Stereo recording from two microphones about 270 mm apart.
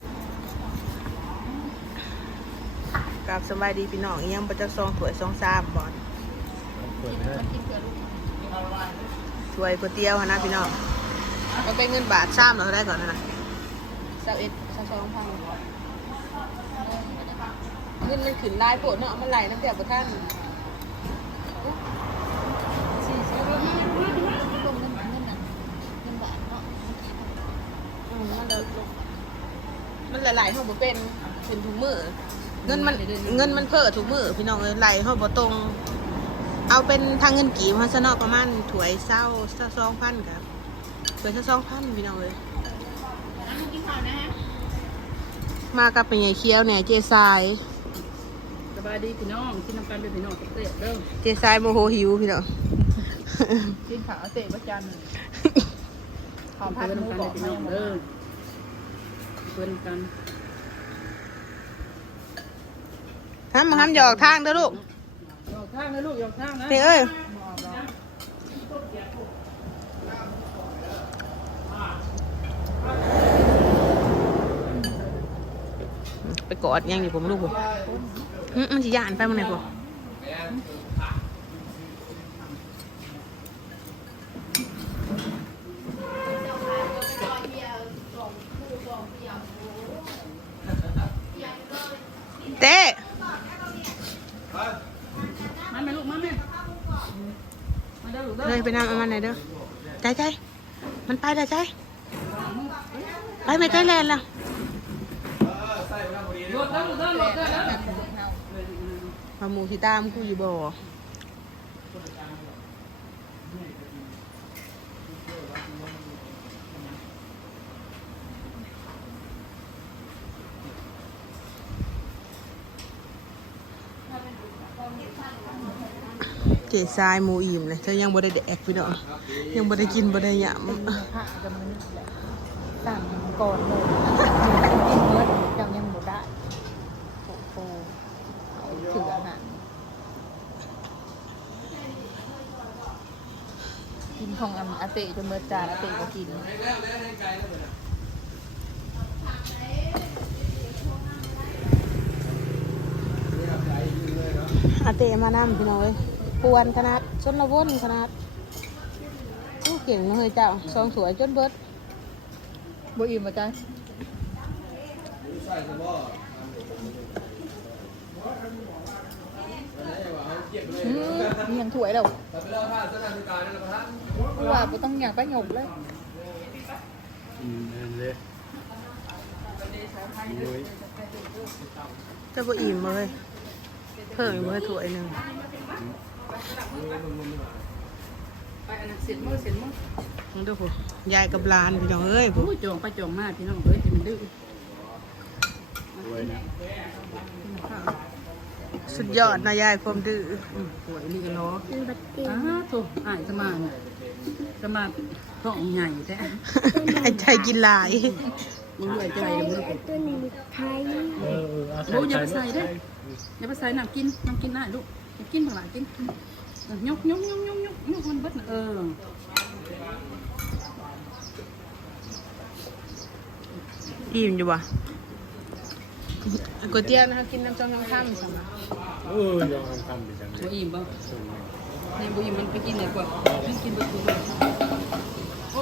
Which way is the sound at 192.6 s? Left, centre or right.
Centre.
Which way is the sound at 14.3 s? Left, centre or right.
Right.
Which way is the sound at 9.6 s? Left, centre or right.
Centre.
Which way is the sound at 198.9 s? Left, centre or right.
Centre.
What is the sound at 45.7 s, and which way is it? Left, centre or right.
A woman's voice, centre.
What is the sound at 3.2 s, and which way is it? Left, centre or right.
Speech, centre.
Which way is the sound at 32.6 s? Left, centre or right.
Centre.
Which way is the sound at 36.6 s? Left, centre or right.
Centre.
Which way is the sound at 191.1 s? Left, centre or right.
Centre.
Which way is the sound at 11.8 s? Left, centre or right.
Centre.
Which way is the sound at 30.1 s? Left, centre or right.
Centre.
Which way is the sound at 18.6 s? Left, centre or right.
Centre.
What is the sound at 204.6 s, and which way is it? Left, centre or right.
Speech, centre.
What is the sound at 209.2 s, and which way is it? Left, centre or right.
Speech, centre.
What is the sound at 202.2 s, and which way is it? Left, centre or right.
Speech, centre.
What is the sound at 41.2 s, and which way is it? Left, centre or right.
Speech, right.